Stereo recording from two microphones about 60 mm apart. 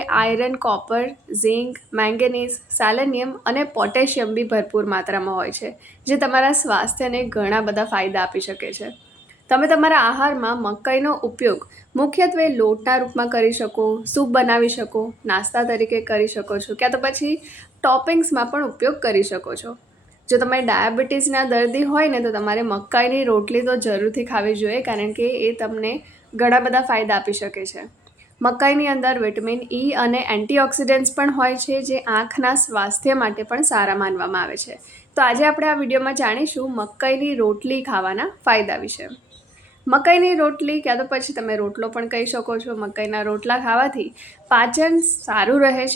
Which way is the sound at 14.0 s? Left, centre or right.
Right.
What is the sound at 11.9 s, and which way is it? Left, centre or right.
Speech, right.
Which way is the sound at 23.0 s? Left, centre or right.
Right.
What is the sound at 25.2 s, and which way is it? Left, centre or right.
A woman's voice, right.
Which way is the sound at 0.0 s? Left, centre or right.
Right.